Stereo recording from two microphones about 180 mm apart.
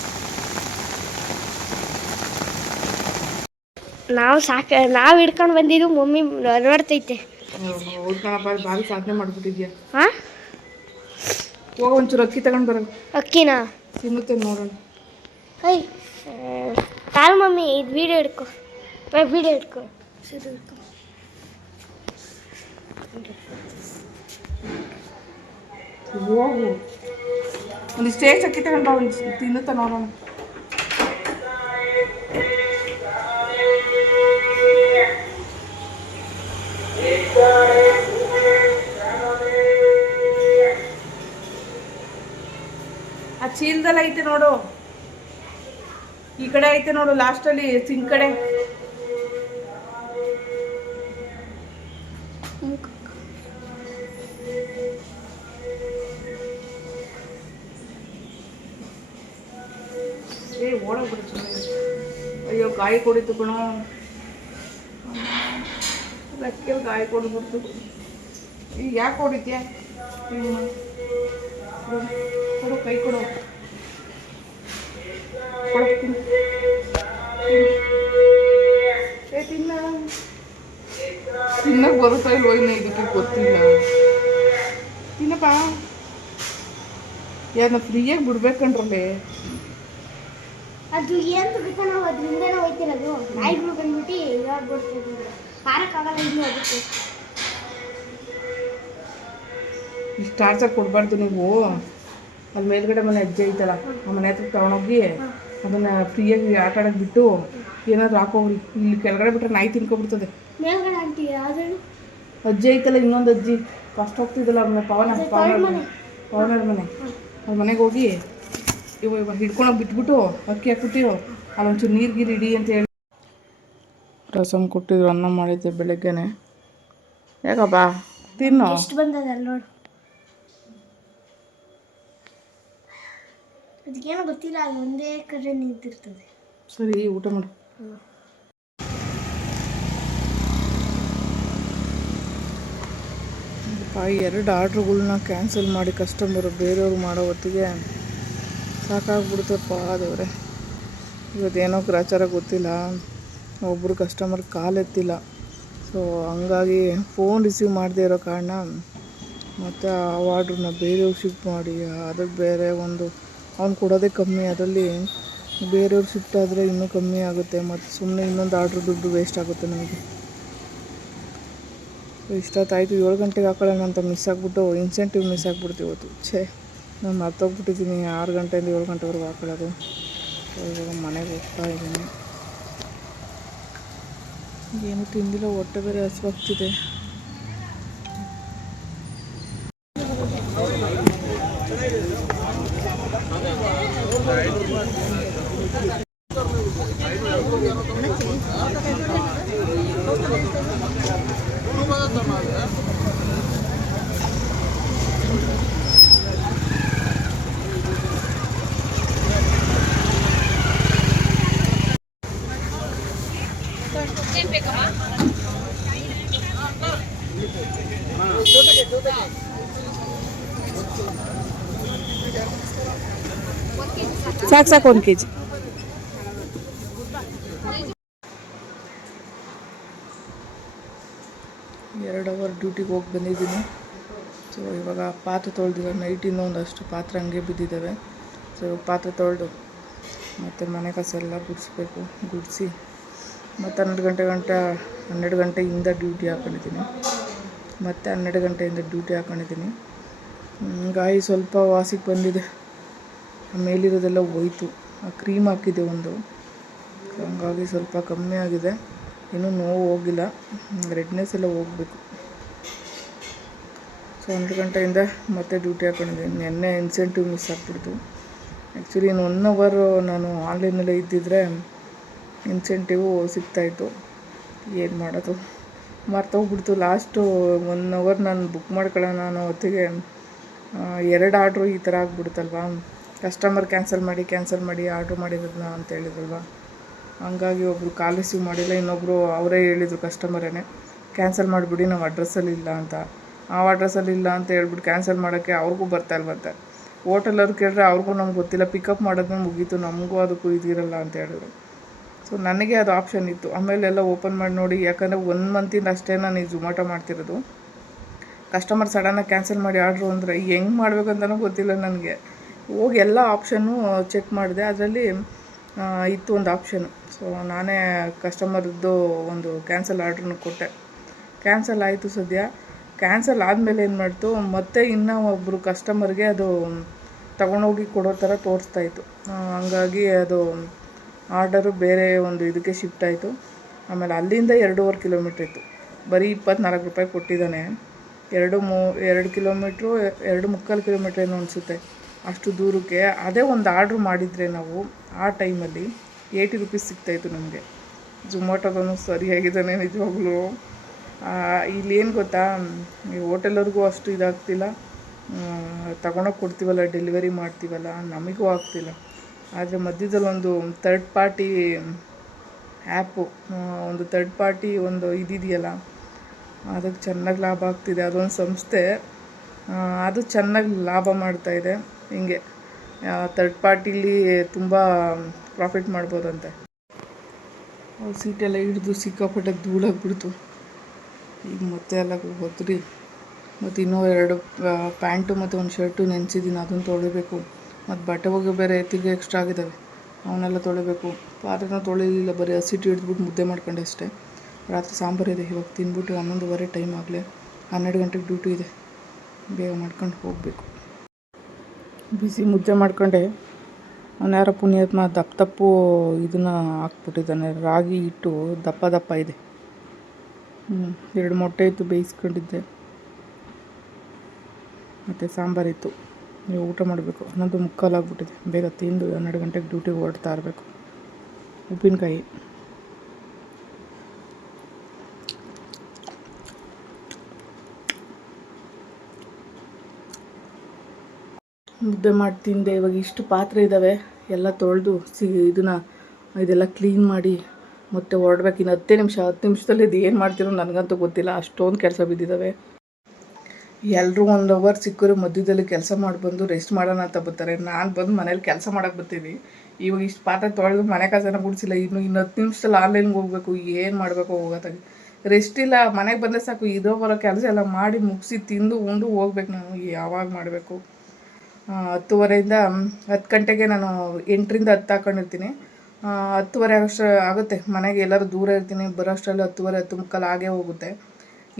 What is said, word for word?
ನಾವು ಸಾಕ ನಾವು ಹಿಡ್ಕೊಂಡು ಬಂದಿದ್ದು ಮಮ್ಮಿ ನೋಡ್ತೈತೆ. ಭಾರಿ ಸಾಧನೆ ಮಾಡ್ಬಿಟ್ಟಿದ್ಯಾ. ಹಾಂ ಹೋಗ ಒಂಚೂರು ಅಕ್ಕಿ ತಗೊಂಡು ಬರೋಣ. ಅಕ್ಕಿನಾ ತಿನ್ನುತ್ತೆ ನೋಡೋಣ. ಐ ತಾಳು ಮಮ್ಮಿ ಇದು ವೀಡಿಯೋ ಹಿಡ್ಕೊ. ವೀಡಿಯೋ ಹಿಡ್ಕೊ ಸರಿ ಹಿಡ್ಕೊ. ಹೋಗು ಒಂದಿಷ್ಟು ಎಷ್ಟು ಅಕ್ಕಿ ತಗೊಂಡು ಬಾ, ಒಂದು ತಿನ್ನುತ್ತಾ ನೋಡೋಣ. ಆ ಚೀಲದಲ್ಲ ಐತೆ ನೋಡು, ಈ ಕಡೆ ಐತೆ ನೋಡು, ಲಾಸ್ಟಲ್ಲಿ ಸಿಂಕ್ ಕಡೆ. ಏ ಓಡೋಗ್ಬಿಡು. ಅಯ್ಯೋ ಗಾಯ ಕೊಡಿತು ಕಣೋ, ರಕ್ಕೆ ಗಾಯ ಕೊಡ್ಬಿಡ್ತು. ಈಗ ಯಾಕೆ ಹೊಡಿತೀಯ? ಕೊಡು ಕೈ ಕೊಡು. ಏ ತಿನ್ನ ತಿನ್ನಕ್ಕೆ ಬರುತ್ತಾ ಇಲ್ವೋ ಇನ್ನು ಇದಕ್ಕೆ ಗೊತ್ತಿಲ್ಲ. ತಿನ್ನಪ್ಪ. ಯಾರನ್ನ ಫ್ರೀಯಾಗಿ ಬಿಡ್ಬೇಕಂಡ್ರಲ್ಲೇ. ಅದು ಏನು ಗೊತ್ತಾ, ನಾವು ಅದರಿಂದನೇ ಹೋಗ್ತಿರೋದು. ನಾಯಿಗಳು ಬಂದ್ಬಿಟ್ಟು ಇವಾಗ ಬರ್ತಿದ್ರು, ಕಾರಕ್ಕಾಗಲ್ಲ ಇನ್ನು ಅದಕ್ಕೆ. ಇಷ್ಟು ಟಾರ್ಚರ್ ಕೊಡಬಾರ್ದು ನೀವು. ಅಲ್ಲಿ ಮೇಲ್ಗಡೆ ಮನೆ ಅಜ್ಜಿ ಐತಲ್ಲ, ಆ ಮನೆ ಹತ್ರ ತಗೊಂಡೋಗಿ ಅದನ್ನು ಫ್ರೀಯಾಗಿ ಆಟ ಆಡೋಕೆ ಬಿಟ್ಟು ಏನಾದರೂ ಹಾಕೋಗ್ರಿ. ಇಲ್ಲಿ ಕೆಳಗಡೆ ಬಿಟ್ಟರೆ ನಾಯಿ ತಿನ್ಕೊಬಿಡ್ತದೆ. ಮೇಲ್ಗಡೆ ಆಂಟಿ ಅಜ್ಜಿ ಐತಲ್ಲ, ಇನ್ನೊಂದು ಅಜ್ಜಿ ಫಸ್ಟ್ ಹೋಗ್ತಿದ್ದಲ್ಲ ಆಮೇಲೆ ಪವನ ಪವನ ಪವನರ ಮನೆ, ಅವ್ರ ಮನೆಗೆ ಹೋಗಿ ಇವಾಗ ಹಿಡ್ಕೊಂಡೋಗಿ ಬಿಟ್ಬಿಟ್ಟು ಅಕ್ಕಿ ಹಾಕ್ಬಿಟ್ಟು ಅಲ್ಲೊಂಚೂರು ನೀರು ಗೀರು ಇಡಿ ಅಂತ ಹೇಳಿ ರಸಮ್ ಕೊಟ್ಟಿದ್ರು. ಅನ್ನ ಮಾಡಿದ್ದೆ ಬೆಳಗ್ಗೆನೆ. ಯಾಕಪ್ಪ ತಿನ್ನು. ಎಷ್ಟು ಬಂದದಲ್ಲ ನೋಡು. ಅದಕ್ಕೇನೋ ಗೊತ್ತಿಲ್ಲ, ಅಲ್ಲಿ ಒಂದೇ ಕಡೆ ನಿಂತಿರ್ತದೆ. ಸರಿ ಊಟ ಮಾಡು. ಎರಡು ಆರ್ಡ್ರುಗಳ್ನ ಕ್ಯಾನ್ಸಲ್ ಮಾಡಿ ಕಸ್ಟಮರು ಬೇರೆಯವ್ರು ಮಾಡೋ ಹೊತ್ತಿಗೆ ಸಾಕಾಗ್ಬಿಡ್ತಪ್ಪ ದೇವ್ರೆ. ಇವತ್ತೇನೋ ಗ್ರಾಚಾರ ಗೊತ್ತಿಲ್ಲ, ಒಬ್ಬರು ಕಸ್ಟಮರ್ ಕಾಲೆತ್ತಿಲ್ಲ. ಸೊ ಹಂಗಾಗಿ ಫೋನ್ ರಿಸೀವ್ ಮಾಡದೇ ಇರೋ ಕಾರಣ ಮತ್ತು ಆ ಆರ್ಡ್ರನ್ನ ಬೇರೆಯವ್ರು ಶಿಫ್ಟ್ ಮಾಡಿ ಅದಕ್ಕೆ ಬೇರೆ ಒಂದು ಅವ್ನು ಕೊಡೋದೇ ಕಮ್ಮಿ, ಅದರಲ್ಲಿ ಬೇರೆಯವ್ರು ಶಿಫ್ಟ್ ಆದರೆ ಇನ್ನೂ ಕಮ್ಮಿ ಆಗುತ್ತೆ. ಮತ್ತು ಸುಮ್ಮನೆ ಇನ್ನೊಂದು ಆರ್ಡ್ರ್ ದುಡ್ಡು ವೇಸ್ಟ್ ಆಗುತ್ತೆ ನಮಗೆ. ಇಷ್ಟೊತ್ತಾಯಿತು, ಏಳು ಗಂಟೆಗೆ ಹಾಕೊಳ್ಳೋಣ ಅಂತ ಮಿಸ್ ಆಗಿಬಿಟ್ಟು ಇನ್ಸೆಂಟಿವ್ ಮಿಸ್ ಆಗಿಬಿಡ್ತು ಇವತ್ತು. ಛೇ ನಾನು ಮರ್ತೋಗ್ಬಿಟ್ಟಿದ್ದೀನಿ ಆರು ಗಂಟೆಯಿಂದ ಏಳು ಗಂಟೆವರೆಗೂ ಹಾಕೊಳ್ಳೋದು. ಇವಾಗ ಮನೆಗೆ ಹೋಗ್ತಾ ಇದ್ದೀನಿ. ಏನು ತಿಂದಿಲ್ಲ, ಹೊಟ್ಟೆ ಬೇರೆ ಹಸಿವಾಗ್ತಿದೆ. ಸಾಕು ಸಾಕು ಒಂದು ಕೆ ಜಿ. ಎರಡು ಅವರ್ ಡ್ಯೂಟಿಗೆ ಹೋಗಿ ಬಂದಿದ್ದೀನಿ. ಸೊ ಇವಾಗ ಪಾತ್ರೆ ತೊಳೆದಿರೋ ನೈಟಿಂದ ಒಂದಷ್ಟು ಪಾತ್ರೆ ಹಂಗೆ ಬಿದ್ದಿದ್ದಾವೆ. ಸೊ ಪಾತ್ರೆ ತೊಳೆದು ಮತ್ತು ಮನೆ ಕಸ ಎಲ್ಲ ಗುಡಿಸ್ಬೇಕು. ಗುಡಿಸಿ ಮತ್ತು ಹನ್ನೆರಡು ಗಂಟೆ ಗಂಟೆ ಹನ್ನೆರಡು ಗಂಟೆಯಿಂದ ಡ್ಯೂಟಿ ಹಾಕೊಂಡಿದ್ದೀನಿ. ಮತ್ತು ಹನ್ನೆರಡು ಗಂಟೆಯಿಂದ ಡ್ಯೂಟಿ ಹಾಕೊಂಡಿದ್ದೀನಿ. ಗಾಯ ಸ್ವಲ್ಪ ವಾಸಿಗೆ ಬಂದಿದೆ. ಮೇಲಿರೋದೆಲ್ಲ ಹೋಯ್ತು. ಆ ಕ್ರೀಮ್ ಹಾಕಿದ್ದೆ ಒಂದು, ಹಂಗಾಗಿ ಸ್ವಲ್ಪ ಕಮ್ಮಿ ಆಗಿದೆ. ಇನ್ನೂ ನೋವು ಹೋಗಿಲ್ಲ, ರೆಡ್ನೆಸ್ ಎಲ್ಲ ಹೋಗಬೇಕು. ಸೊ ಹನ್ನೆರಡು ಗಂಟೆಯಿಂದ ಮತ್ತೆ ಡ್ಯೂಟಿ ಹಾಕೊಂಡಿದ್ದೀನಿ. ನೆನ್ನೆ ಇನ್ಸೆಂಟಿವ್ ಮಿಸ್ ಆಗಿಬಿಡ್ತು. ಆ್ಯಕ್ಚುಲಿ ಇನ್ನು ಒನ್ ಅವರ್ ನಾನು ಆನ್ಲೈನಲ್ಲೇ ಇದ್ದಿದ್ದರೆ ಇನ್ಸೆಂಟಿವು ಸಿಗ್ತಾಯಿತ್ತು. ಏನು ಮಾಡೋದು, ಮರ್ತೋಗ್ಬಿಡ್ತು. ಲಾಸ್ಟು ಒನ್ ಅವರ್ ನಾನು ಬುಕ್ ಮಾಡ್ಕೊಳ್ಳೋಣ ಅನ್ನೋ ಹೊತ್ತಿಗೆ ಎರಡು ಆರ್ಡ್ರು ಈ ಥರ ಆಗ್ಬಿಡುತ್ತಲ್ವ, ಕಸ್ಟಮರ್ ಕ್ಯಾನ್ಸಲ್ ಮಾಡಿ ಕ್ಯಾನ್ಸಲ್ ಮಾಡಿ ಆರ್ಡ್ರ್ ಮಾಡಿರೋದನ್ನ ಅಂತ ಹೇಳಿದ್ರಲ್ವ. ಹಂಗಾಗಿ ಒಬ್ಬರು ಕಾಲ್ ರಿಸೀವ್ ಮಾಡಿಲ್ಲ, ಇನ್ನೊಬ್ಬರು ಅವರೇ ಹೇಳಿದರು ಕಸ್ಟಮರೇ ಕ್ಯಾನ್ಸಲ್ ಮಾಡಿಬಿಡಿ ನಾವು ಅಡ್ರೆಸ್ಸಲ್ಲಿ ಇಲ್ಲ ಅಂತ. ಆ ಅಡ್ರೆಸ್ಸಲ್ಲಿ ಇಲ್ಲ ಅಂತ ಹೇಳ್ಬಿಟ್ಟು ಕ್ಯಾನ್ಸಲ್ ಮಾಡೋಕ್ಕೆ ಅವ್ರಿಗೂ ಬರ್ತಾಯಿಲ್ವಂತೆ. ಹೋಟೆಲವ್ರು ಕೇಳಿದ್ರೆ ಅವ್ರಿಗೂ ನಮ್ಗೆ ಗೊತ್ತಿಲ್ಲ, ಪಿಕಪ್ ಮಾಡೋದನ್ನ ಮುಗೀತು, ನಮಗೂ ಅದಕ್ಕೂ ಇದಿರಲ್ಲ ಅಂತ ಹೇಳಿದ್ರು. ಸೊ ನನಗೆ ಅದು ಆಪ್ಷನ್ ಇತ್ತು. ಆಮೇಲೆ ಎಲ್ಲ ಓಪನ್ ಮಾಡಿ ನೋಡಿ, ಯಾಕಂದರೆ ಒನ್ ಮಂತಿಂದ ಅಷ್ಟೇ ನಾನು ಈ ಝೊಮ್ಯಾಟೊ ಮಾಡ್ತಿರೋದು. ಕಸ್ಟಮರ್ ಸಡನ್ನಾಗಿ ಕ್ಯಾನ್ಸಲ್ ಮಾಡಿ ಆರ್ಡ್ರು ಅಂದರೆ ಹೆಂಗೆ ಮಾಡಬೇಕಂತನೂ ಗೊತ್ತಿಲ್ಲ ನನಗೆ. ಹೋಗಿ ಎಲ್ಲ ಆಪ್ಷನ್ನು ಚೆಕ್ ಮಾಡಿದೆ, ಅದರಲ್ಲಿ ಇತ್ತು ಒಂದು ಆಪ್ಷನು. ಸೊ ನಾನೇ ಕಸ್ಟಮರ್ದು ಒಂದು ಕ್ಯಾನ್ಸಲ್ ಆರ್ಡ್ರನ್ನ ಕೊಟ್ಟೆ. ಕ್ಯಾನ್ಸಲ್ ಆಯಿತು. ಸದ್ಯ ಕ್ಯಾನ್ಸಲ್ ಆದಮೇಲೆ ಏನು ಮಾಡ್ತು, ಮತ್ತೆ ಇನ್ನೂ ಒಬ್ಬರು ಕಸ್ಟಮರ್ಗೆ ಅದು ತೊಗೊಂಡೋಗಿ ಕೊಡೋ ಥರ ತೋರಿಸ್ತಾಯಿತ್ತು. ಹಂಗಾಗಿ ಅದು ಆರ್ಡರು ಬೇರೆ ಒಂದು ಇದಕ್ಕೆ ಶಿಫ್ಟ್ ಆಯಿತು. ಆಮೇಲೆ ಅಲ್ಲಿಂದ ಎರಡೂವರೆ ಕಿಲೋಮೀಟ್ರ್ ಇತ್ತು. ಬರೀ ಇಪ್ಪತ್ತ್ನಾಲ್ಕು ರೂಪಾಯಿ ಕೊಟ್ಟಿದ್ದಾನೆ. ಎರಡು ಮೂ ಎರಡು ಕಿಲೋಮೀಟ್ರು ಎರಡು ಮುಕ್ಕಾಲು ಕಿಲೋಮೀಟ್ರ್ ಏನೋ ಅನಿಸುತ್ತೆ ಅಷ್ಟು ದೂರಕ್ಕೆ. ಅದೇ ಒಂದು ಆರ್ಡ್ರ್ ಮಾಡಿದರೆ ನಾವು ಆ ಟೈಮಲ್ಲಿ ಏಯ್ಟಿ ರುಪೀಸ್ ಸಿಗ್ತಾಯಿತ್ತು ನಮಗೆ. ಝೊಮ್ಯಾಟೊದೂ ಸರಿಯಾಗಿದ್ದಾನೆ ನಿಜವಾಗ್ಲೂ. ಇಲ್ಲೇನು ಗೊತ್ತಾ, ಈ ಹೋಟೆಲವ್ರಿಗೂ ಅಷ್ಟು ಇದಾಗ್ತಿಲ್ಲ, ತಗೊಂಡೋಗಿ ಕೊಡ್ತೀವಲ್ಲ, ಡೆಲಿವರಿ ಮಾಡ್ತೀವಲ್ಲ, ನಮಗೂ ಆಗ್ತಿಲ್ಲ. ಆದರೆ ಮಧ್ಯದಲ್ಲೊಂದು ತರ್ಡ್ ಪಾರ್ಟಿ ಆ್ಯಪು, ಒಂದು ತರ್ಡ್ ಪಾರ್ಟಿ ಒಂದು ಇದಿದೆಯಲ್ಲ, ಅದಕ್ಕೆ ಚೆನ್ನಾಗಿ ಲಾಭ ಆಗ್ತಿದೆ. ಅದೊಂದು ಸಂಸ್ಥೆ, ಅದು ಚೆನ್ನಾಗಿ ಲಾಭ ಮಾಡ್ತಾಯಿದೆ. ಹಿಂಗೆ ತರ್ಡ್ ಪಾರ್ಟಿಲಿ ತುಂಬ ಪ್ರಾಫಿಟ್ ಮಾಡ್ಬೋದಂತೆ. ಸೀಟೆಲ್ಲ ಹಿಡಿದು ಸಿಕ್ಕಾಪಟ್ಟೆ ಧೂಳಾಗ್ಬಿಡ್ತು. ಈಗ ಮತ್ತೆ ಎಲ್ಲ ಹೋದ್ರಿ. ಮತ್ತು ಇನ್ನೂ ಎರಡು ಪ್ಯಾಂಟು ಮತ್ತು ಒಂದು ಶರ್ಟು ನೆನೆಸಿದ್ದೀನಿ, ಅದನ್ನು ತೊಳಿಬೇಕು. ಮತ್ತು ಬಟ್ಟೆ ಹೋಗಿ ಬೇರೆ ತಿರ್ಗಿ ಎಕ್ಸ್ಟ್ರಾ ಆಗಿದ್ದಾವೆ, ಅವನ್ನೆಲ್ಲ ತೊಳಿಬೇಕು. ಪಾತ್ರೆನ ತೊಳಿಲಿಲ್ಲ, ಬರೀ ಹಸಿಟ್ಟು ಹಿಡಿದ್ಬಿಟ್ಟು ಮುದ್ದೆ ಮಾಡ್ಕೊಂಡೆ ಅಷ್ಟೇ. ರಾತ್ರಿ ಸಾಂಬಾರು ಇದೆ, ಇವಾಗ ತಿಂದ್ಬಿಟ್ಟು ಹನ್ನೊಂದುವರೆ ಟೈಮ್ ಆಗಲೇ, ಹನ್ನೆರಡು ಗಂಟೆಗೆ ಡ್ಯೂಟಿ ಇದೆ, ಬೇಗ ಮಾಡ್ಕೊಂಡು ಹೋಗಬೇಕು. ಬಿಸಿ ಮುದ್ದೆ ಮಾಡ್ಕೊಂಡೆ. ಅವನು ಯಾರೋ ಪುಣ್ಯಾತ್ಮ ದಪ್ಪ ದಪ್ಪು ಇದನ್ನು ಹಾಕ್ಬಿಟ್ಟಿದ್ದಾನೆ, ರಾಗಿ ಹಿಟ್ಟು ದಪ್ಪ ದಪ್ಪ ಇದೆ. ಹ್ಞೂ ಎರಡು ಮೊಟ್ಟೆ ಇತ್ತು ಬೇಯಿಸ್ಕೊಂಡಿದ್ದೆ, ಮತ್ತು ಸಾಂಬಾರಿತ್ತು. ನೀವು ಊಟ ಮಾಡಬೇಕು. ಹನ್ನೊಂದು ಮುಕ್ಕಾಲಾಗ್ಬಿಟ್ಟಿದೆ, ಬೇಗ ತಿಂದು ಹನ್ನೆರಡು ಗಂಟೆಗೆ ಡ್ಯೂಟಿಗೆ ಹೊರಡ್ತಾ ಇರಬೇಕು. ಉಪ್ಪಿನಕಾಯಿ ಮುದ್ದೆ ಮಾಡಿ ತಿಂದೆ. ಇವಾಗ ಇಷ್ಟು ಪಾತ್ರೆ ಇದ್ದಾವೆ, ಎಲ್ಲ ತೊಳೆದು ಸಿ ಇದನ್ನು ಇದೆಲ್ಲ ಕ್ಲೀನ್ ಮಾಡಿ ಮತ್ತೆ ಹೊರಡ್ಬೇಕು. ಇನ್ನು ಹತ್ತೇ ನಿಮಿಷ ಹತ್ತು ನಿಮಿಷದಲ್ಲಿ ಇದು ಏನು ಮಾಡ್ತಿರೋ ನನಗಂತೂ ಗೊತ್ತಿಲ್ಲ, ಅಷ್ಟೊಂದು ಕೆಲಸ ಬಿದ್ದಿದ್ದಾವೆ. ಎಲ್ಲರೂ ಒಂದು ಅವರ್ ಸಿಕ್ಕರು ಮಧ್ಯದಲ್ಲಿ ಕೆಲಸ ಮಾಡಿ ಬಂದು ರೆಸ್ಟ್ ಮಾಡೋಣ ಅಂತ ಬರ್ತಾರೆ. ನಾನು ಬಂದು ಮನೇಲಿ ಕೆಲಸ ಮಾಡೋಕ್ಕೆ ಬರ್ತೀನಿ. ಇವಾಗ ಇಷ್ಟು ಪಾತ್ರೆ ತೊಳೆದು ಮನೆ ಕಸನ ಗುಡಿಸಿಲ್ಲ, ಇನ್ನು ಇನ್ನು ಹತ್ತು ನಿಮಿಷದಲ್ಲಿ ಆನ್ಲೈನ್ಗೆ ಹೋಗಬೇಕು. ಏನು ಮಾಡಬೇಕು ಹೋಗೋದಾಗಿ ರೆಸ್ಟ್ ಇಲ್ಲ. ಮನೆಗೆ ಬಂದರೆ ಸಾಕು, ಇರೋ ಬರೋ ಕೆಲಸ ಎಲ್ಲ ಮಾಡಿ ಮುಗಿಸಿ ತಿಂದು ಉಂಡು ಹೋಗ್ಬೇಕು. ನಾನು ಯಾವಾಗ ಮಾಡಬೇಕು? ಹತ್ತುವರೆಯಿಂದ ಹತ್ತು ಗಂಟೆಗೆ ನಾನು ಎಂಟರಿಂದ ಹತ್ತು ಹಾಕೊಂಡಿರ್ತೀನಿ. ಹತ್ತುವರೆ ಅಷ್ಟು ಆಗುತ್ತೆ ಮನೆಗೆ. ಎಲ್ಲರೂ ದೂರ ಇರ್ತೀನಿ, ಬರೋ ಅಷ್ಟರಲ್ಲಿ ಹತ್ತುವರೆ ಹತ್ತು ಮುಕ್ಕಾಲು ಆಗೇ ಹೋಗುತ್ತೆ.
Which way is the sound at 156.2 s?
15° right (ahead or behind).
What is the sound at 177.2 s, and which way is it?
Speech, 15° right (ahead or behind).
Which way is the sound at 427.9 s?
15° right (ahead or behind).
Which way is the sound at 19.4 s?
10° left (ahead or behind).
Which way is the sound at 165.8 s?
15° right (ahead or behind).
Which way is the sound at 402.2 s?
15° right (ahead or behind).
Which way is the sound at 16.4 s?
Centre (ahead or behind).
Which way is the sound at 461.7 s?
15° left (ahead or behind).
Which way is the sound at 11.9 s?
10° right (ahead or behind).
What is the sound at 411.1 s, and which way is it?
Speech, 10° right (ahead or behind).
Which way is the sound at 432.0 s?
5° left (ahead or behind).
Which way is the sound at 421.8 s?
15° right (ahead or behind).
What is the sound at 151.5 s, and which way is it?
Speech, 15° right (ahead or behind).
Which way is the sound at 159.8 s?
15° right (ahead or behind).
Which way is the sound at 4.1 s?
Centre (ahead or behind).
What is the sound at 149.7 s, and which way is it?
Speech, 5° right (ahead or behind).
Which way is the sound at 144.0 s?
5° right (ahead or behind).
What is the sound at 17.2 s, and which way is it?
A woman's voice, centre (ahead or behind).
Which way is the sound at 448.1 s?
5° left (ahead or behind).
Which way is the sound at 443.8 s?
10° left (ahead or behind).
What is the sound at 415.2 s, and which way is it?
Speech, 10° right (ahead or behind).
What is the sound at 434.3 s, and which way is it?
Speech, 10° right (ahead or behind).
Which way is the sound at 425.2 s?
20° right (ahead or behind).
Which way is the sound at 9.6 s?
5° left (ahead or behind).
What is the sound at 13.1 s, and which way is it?
A woman's voice, 5° left (ahead or behind).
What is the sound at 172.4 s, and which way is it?
Speech, 15° right (ahead or behind).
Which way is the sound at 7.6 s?
15° right (ahead or behind).